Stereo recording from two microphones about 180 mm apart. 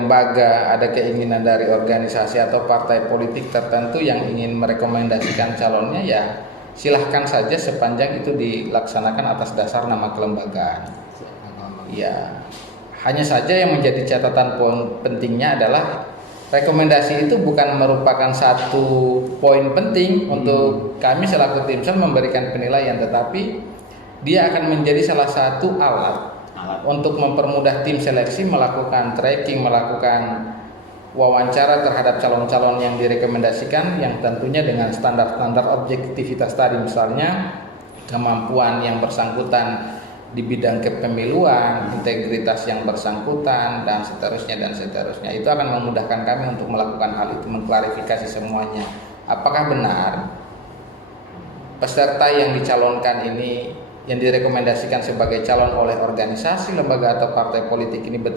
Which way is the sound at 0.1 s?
55° right (ahead or behind).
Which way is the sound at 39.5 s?
55° right (ahead or behind).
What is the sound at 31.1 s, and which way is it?
A man's voice, 55° right (ahead or behind).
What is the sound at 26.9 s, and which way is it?
A man's voice, 50° right (ahead or behind).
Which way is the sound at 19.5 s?
55° right (ahead or behind).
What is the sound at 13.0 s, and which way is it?
A man's voice, 55° right (ahead or behind).